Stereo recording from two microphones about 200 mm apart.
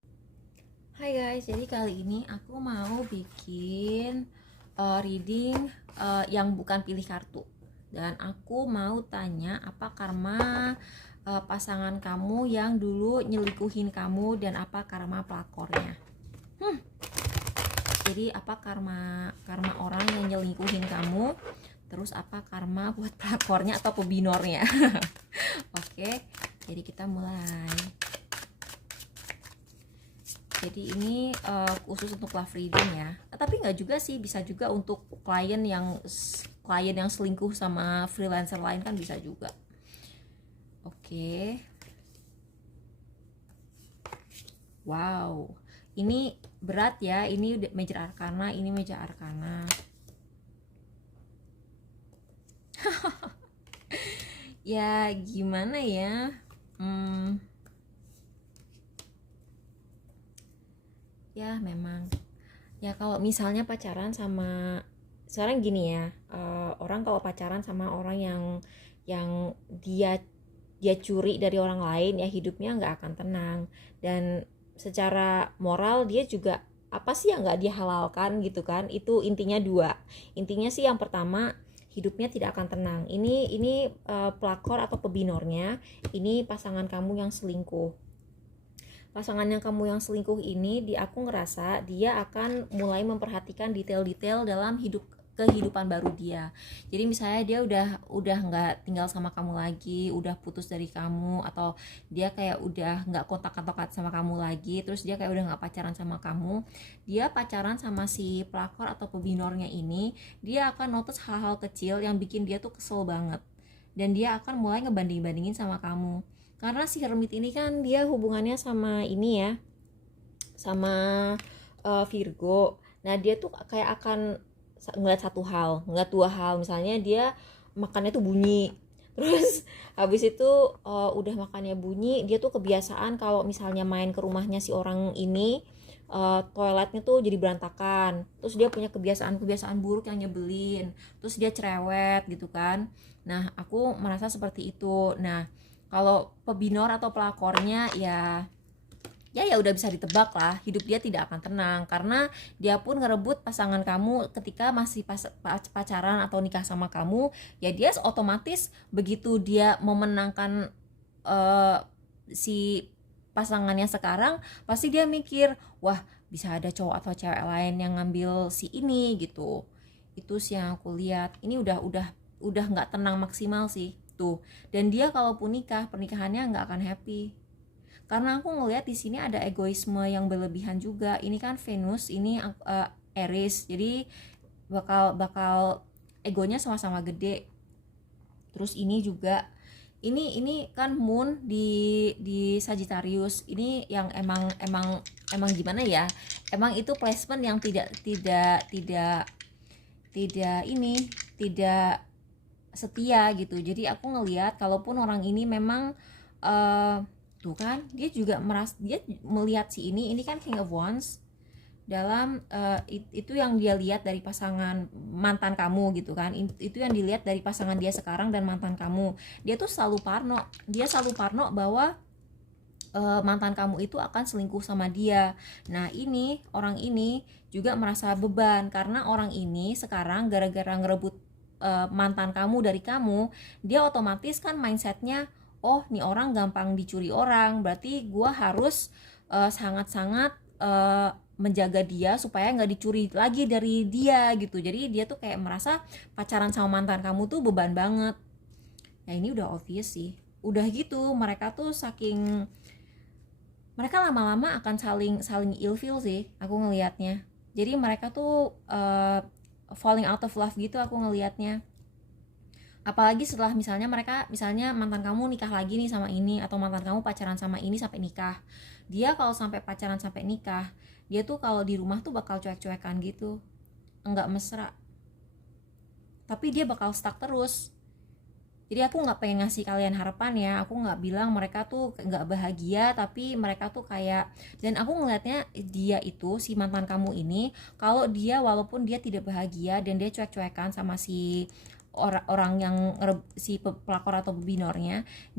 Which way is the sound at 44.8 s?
50° left (ahead or behind).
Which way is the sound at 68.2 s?
45° left (ahead or behind).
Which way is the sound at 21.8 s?
55° left (ahead or behind).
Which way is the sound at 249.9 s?
50° left (ahead or behind).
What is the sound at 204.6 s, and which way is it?
Speech, 45° left (ahead or behind).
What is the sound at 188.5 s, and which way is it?
A woman's voice, 30° left (ahead or behind).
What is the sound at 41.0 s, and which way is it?
Speech, 55° left (ahead or behind).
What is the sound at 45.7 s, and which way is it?
A woman's voice, 50° left (ahead or behind).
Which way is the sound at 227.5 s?
50° left (ahead or behind).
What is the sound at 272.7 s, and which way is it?
Speech, 50° left (ahead or behind).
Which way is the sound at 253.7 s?
50° left (ahead or behind).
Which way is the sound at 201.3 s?
45° left (ahead or behind).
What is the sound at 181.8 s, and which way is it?
A woman's voice, 50° left (ahead or behind).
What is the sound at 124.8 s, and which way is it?
A woman's voice, 35° left (ahead or behind).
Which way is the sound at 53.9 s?
50° left (ahead or behind).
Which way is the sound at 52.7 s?
50° left (ahead or behind).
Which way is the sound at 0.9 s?
40° left (ahead or behind).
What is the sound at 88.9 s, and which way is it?
A woman's voice, 55° left (ahead or behind).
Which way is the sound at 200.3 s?
50° left (ahead or behind).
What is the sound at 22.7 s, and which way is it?
Speech, 55° left (ahead or behind).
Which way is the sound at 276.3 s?
50° left (ahead or behind).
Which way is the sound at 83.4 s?
45° left (ahead or behind).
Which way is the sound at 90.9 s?
50° left (ahead or behind).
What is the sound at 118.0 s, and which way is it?
A woman's voice, 35° left (ahead or behind).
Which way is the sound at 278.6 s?
50° left (ahead or behind).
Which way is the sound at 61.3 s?
55° left (ahead or behind).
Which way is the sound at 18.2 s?
55° left (ahead or behind).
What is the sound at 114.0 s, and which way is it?
A woman's voice, 45° left (ahead or behind).